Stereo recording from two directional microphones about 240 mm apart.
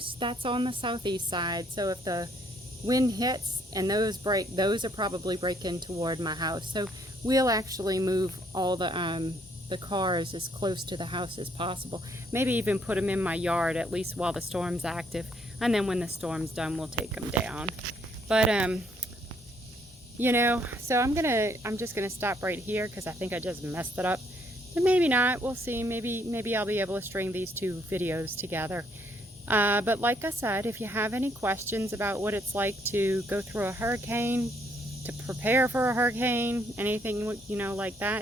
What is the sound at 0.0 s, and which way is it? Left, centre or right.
Speech, right.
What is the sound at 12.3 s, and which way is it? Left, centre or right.
Speech, centre.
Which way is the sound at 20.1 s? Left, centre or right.
Centre.